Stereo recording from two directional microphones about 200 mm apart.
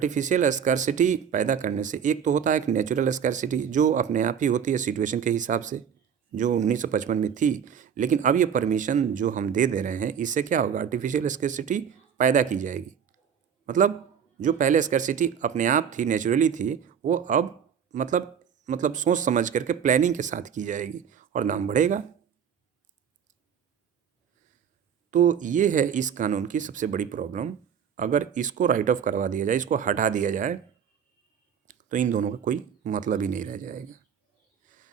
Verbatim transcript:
Artificial scarcity पैदा करने से, एक तो होता है एक नेचुरल स्कैर्सिटी जो अपने आप ही होती है सिचुएशन के हिसाब से, जो उन्नीस सौ पचपन में थी, लेकिन अब ये परमिशन जो हम दे दे रहे हैं इससे क्या होगा, आर्टिफिशियल स्कैर्सिटी पैदा की जाएगी। मतलब जो पहले स्कैर्सिटी अपने आप थी, नेचुरली थी, वो अब मतलब मतलब सोच समझ करके प्लानिंग के साथ की जाएगी और दाम बढ़ेगा। तो ये है इस कानून की सबसे बड़ी प्रॉब्लम। अगर इसको राइट ऑफ करवा दिया जाए, इसको हटा दिया जाए, तो इन दोनों का कोई मतलब ही नहीं रह जाएगा।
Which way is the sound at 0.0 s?
40° right (ahead or behind).